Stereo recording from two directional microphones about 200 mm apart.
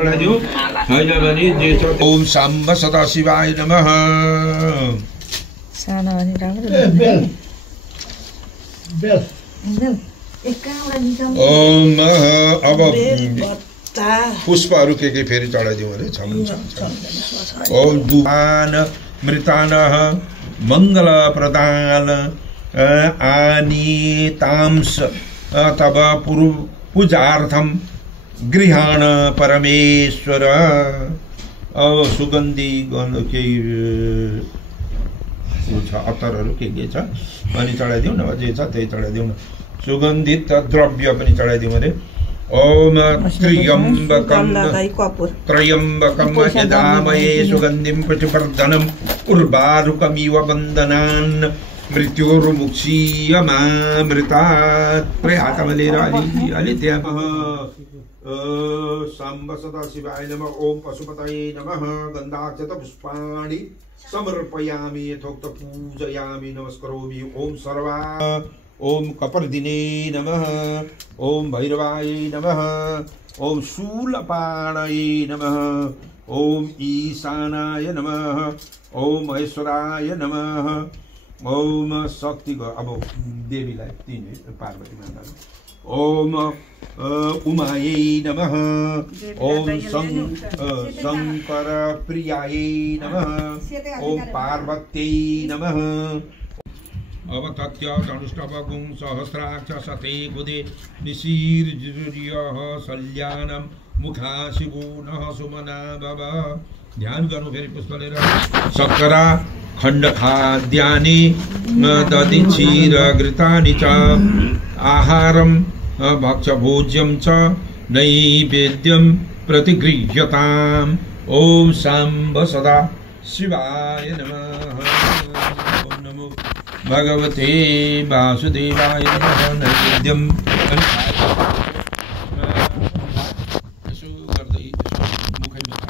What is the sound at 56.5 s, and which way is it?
Speech, 60° right (ahead or behind).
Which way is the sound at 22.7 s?
75° right (ahead or behind).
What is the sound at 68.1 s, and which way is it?
Speech, 35° left (ahead or behind).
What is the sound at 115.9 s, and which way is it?
Speech, 65° right (ahead or behind).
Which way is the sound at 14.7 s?
80° right.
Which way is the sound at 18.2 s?
75° right (ahead or behind).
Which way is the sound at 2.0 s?
75° right (ahead or behind).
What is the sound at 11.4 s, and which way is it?
Mantra, 55° right (ahead or behind).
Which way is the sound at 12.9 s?
30° left (ahead or behind).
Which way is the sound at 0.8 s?
40° right (ahead or behind).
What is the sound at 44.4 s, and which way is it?
Speech, 30° left (ahead or behind).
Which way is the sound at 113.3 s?
65° right (ahead or behind).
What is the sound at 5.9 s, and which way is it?
A woman's voice, 25° left (ahead or behind).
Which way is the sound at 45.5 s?
70° right (ahead or behind).